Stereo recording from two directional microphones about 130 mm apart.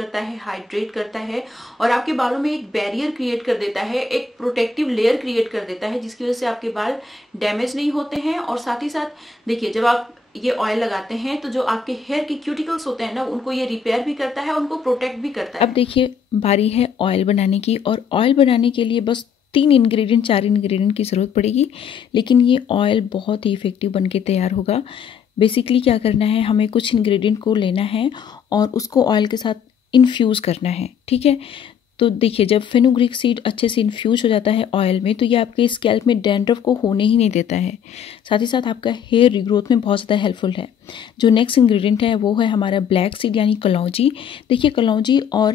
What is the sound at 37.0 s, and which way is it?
Speech, 45° left (ahead or behind).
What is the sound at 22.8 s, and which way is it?
Speech, 40° left (ahead or behind).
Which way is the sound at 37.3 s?
65° left (ahead or behind).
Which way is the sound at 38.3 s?
35° left (ahead or behind).